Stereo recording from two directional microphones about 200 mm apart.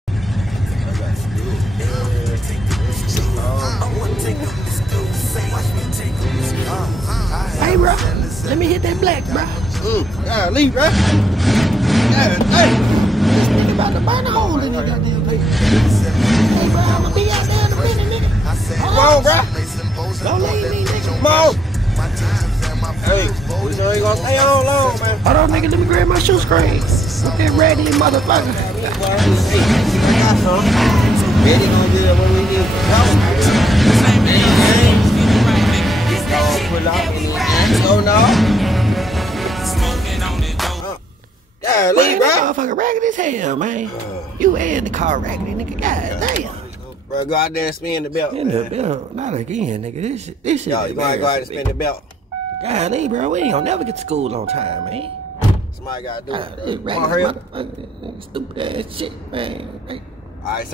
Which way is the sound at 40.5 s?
Centre (ahead or behind).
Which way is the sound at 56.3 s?
25° right (ahead or behind).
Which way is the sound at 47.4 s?
50° left (ahead or behind).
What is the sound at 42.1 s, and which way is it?
Speech, 40° right (ahead or behind).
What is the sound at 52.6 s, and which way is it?
Speech, 35° right (ahead or behind).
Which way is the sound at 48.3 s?
30° right (ahead or behind).